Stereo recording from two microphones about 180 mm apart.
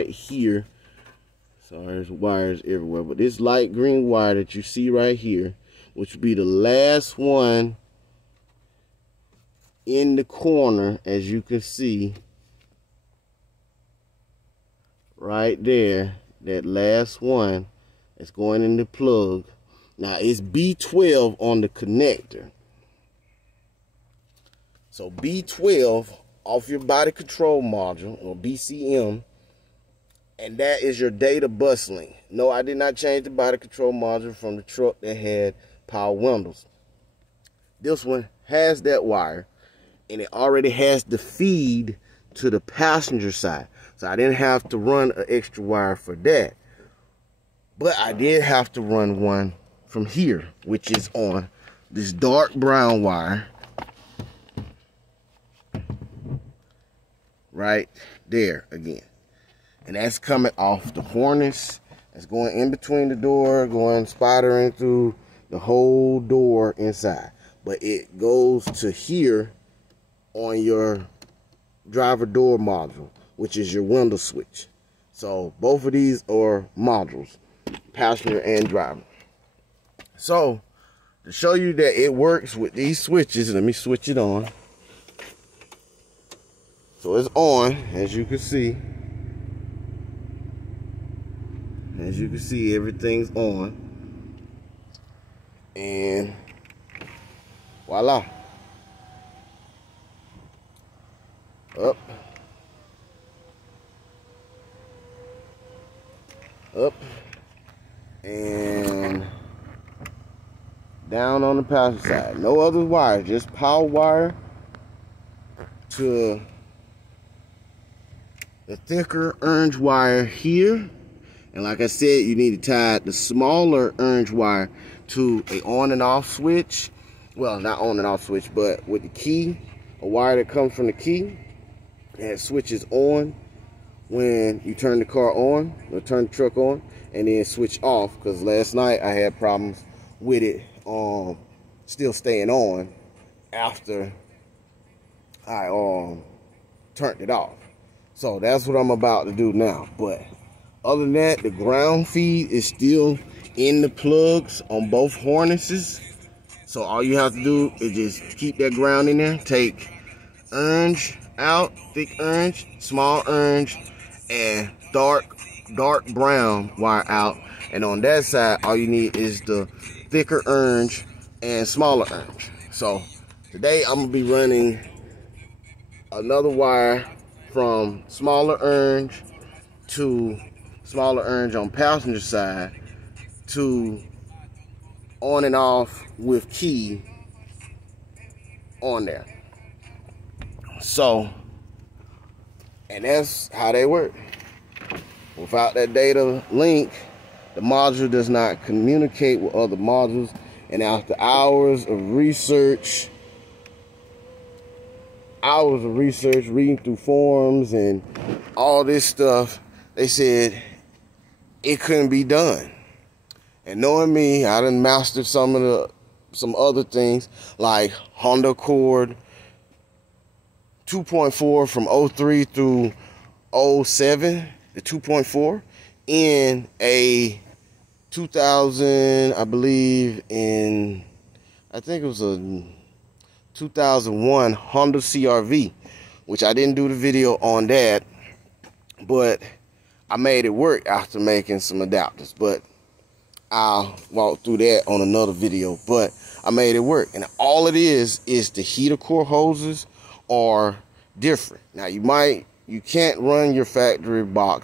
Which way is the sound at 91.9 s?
15° left (ahead or behind).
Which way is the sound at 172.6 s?
10° left (ahead or behind).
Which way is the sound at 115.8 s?
10° left (ahead or behind).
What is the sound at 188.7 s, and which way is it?
Speech, 30° left (ahead or behind).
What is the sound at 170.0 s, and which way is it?
Speech, 5° left (ahead or behind).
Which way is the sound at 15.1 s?
25° left (ahead or behind).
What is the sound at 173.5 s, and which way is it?
Speech, 25° left (ahead or behind).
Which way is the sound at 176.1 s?
10° left (ahead or behind).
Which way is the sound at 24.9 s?
30° left (ahead or behind).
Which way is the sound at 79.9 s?
10° left (ahead or behind).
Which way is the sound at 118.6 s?
20° left (ahead or behind).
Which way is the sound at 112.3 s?
15° left (ahead or behind).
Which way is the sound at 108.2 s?
20° left (ahead or behind).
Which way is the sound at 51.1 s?
10° left (ahead or behind).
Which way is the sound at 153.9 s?
Centre (ahead or behind).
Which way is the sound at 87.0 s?
5° left (ahead or behind).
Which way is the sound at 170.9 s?
5° left (ahead or behind).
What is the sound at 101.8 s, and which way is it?
Vehicle, 20° left (ahead or behind).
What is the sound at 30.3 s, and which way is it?
A man's voice, 25° left (ahead or behind).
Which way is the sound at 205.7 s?
15° left (ahead or behind).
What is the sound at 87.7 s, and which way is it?
Speech, 20° left (ahead or behind).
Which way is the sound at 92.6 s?
20° left (ahead or behind).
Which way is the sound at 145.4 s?
15° left (ahead or behind).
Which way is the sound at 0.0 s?
35° left (ahead or behind).